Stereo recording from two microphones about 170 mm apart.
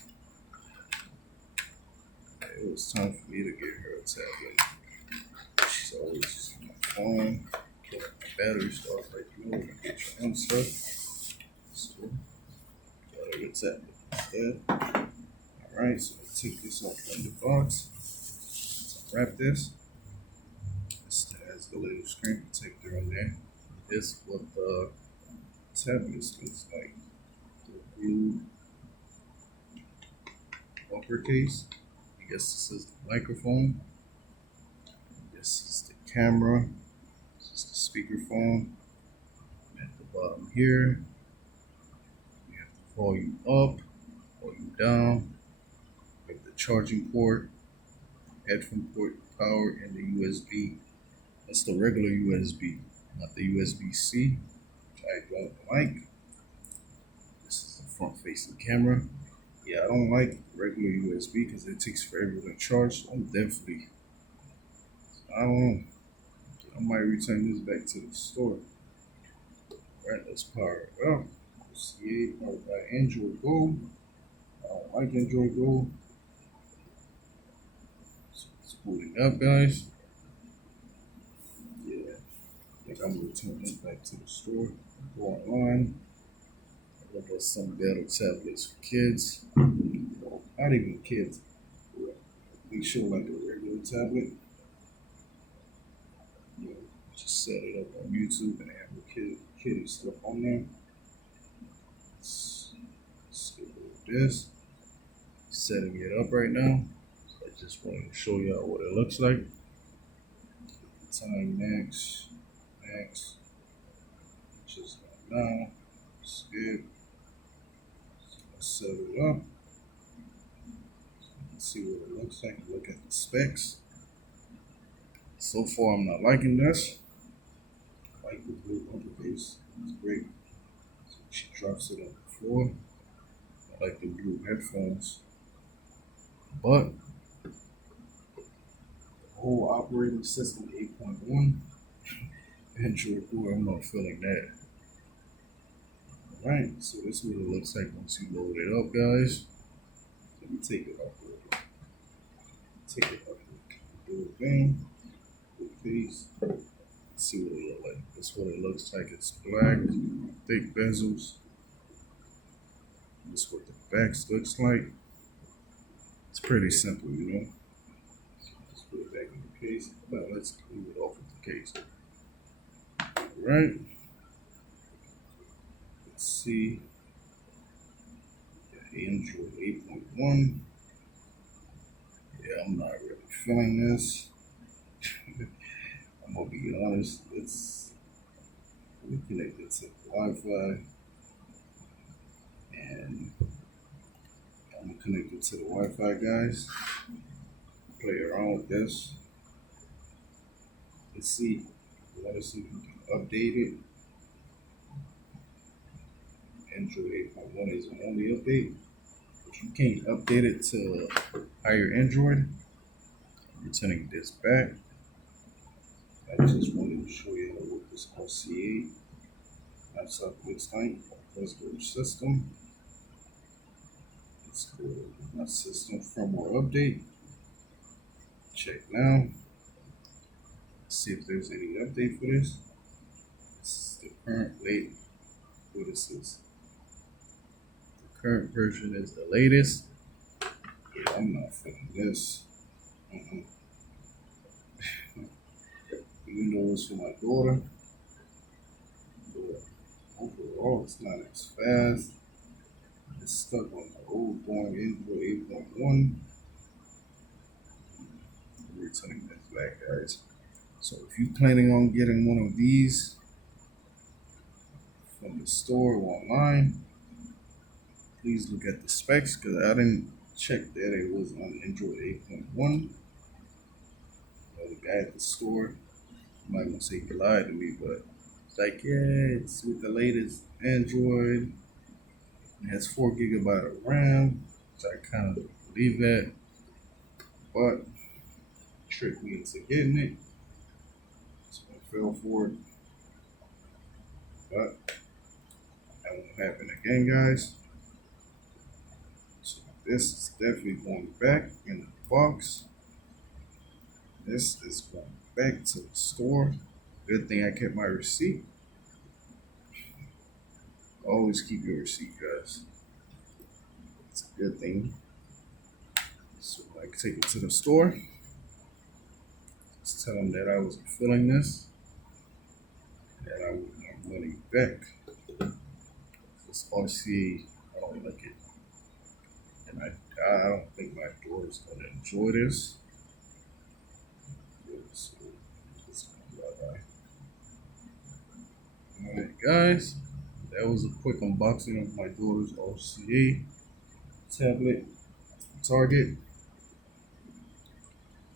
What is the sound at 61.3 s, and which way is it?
Speech, 90° right.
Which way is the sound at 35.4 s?
90° right.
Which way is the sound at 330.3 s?
90° right.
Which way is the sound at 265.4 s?
80° right.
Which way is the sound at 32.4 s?
65° right (ahead or behind).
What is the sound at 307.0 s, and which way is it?
Speech, 90° right.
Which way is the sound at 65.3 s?
90° right.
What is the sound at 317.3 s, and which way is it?
Speech, 85° right.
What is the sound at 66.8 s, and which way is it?
Speech, 90° right.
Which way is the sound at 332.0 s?
70° right (ahead or behind).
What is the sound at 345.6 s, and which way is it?
Speech, 80° right.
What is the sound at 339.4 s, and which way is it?
Speech, 65° right (ahead or behind).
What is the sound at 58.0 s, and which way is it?
Speech, 50° right (ahead or behind).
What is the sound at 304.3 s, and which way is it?
Speech, 85° right.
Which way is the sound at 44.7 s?
80° right.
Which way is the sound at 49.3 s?
90° right.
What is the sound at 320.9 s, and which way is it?
Speech, 80° right.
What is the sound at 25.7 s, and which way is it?
Speech, 90° right.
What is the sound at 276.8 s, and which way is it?
Speech, 85° right.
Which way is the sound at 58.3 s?
60° right (ahead or behind).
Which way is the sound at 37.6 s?
90° right.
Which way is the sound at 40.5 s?
90° right.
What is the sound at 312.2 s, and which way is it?
Speech, 90° right.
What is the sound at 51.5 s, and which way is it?
Speech, 65° right (ahead or behind).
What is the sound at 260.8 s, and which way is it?
Speech, 80° right.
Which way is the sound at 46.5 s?
90° right.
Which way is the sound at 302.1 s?
90° right.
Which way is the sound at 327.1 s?
70° right (ahead or behind).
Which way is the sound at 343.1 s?
90° right.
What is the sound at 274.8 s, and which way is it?
Speech, 90° right.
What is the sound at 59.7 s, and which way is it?
Speech, 90° right.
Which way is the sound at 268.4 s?
80° right.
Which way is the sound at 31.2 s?
90° right.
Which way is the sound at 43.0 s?
60° right (ahead or behind).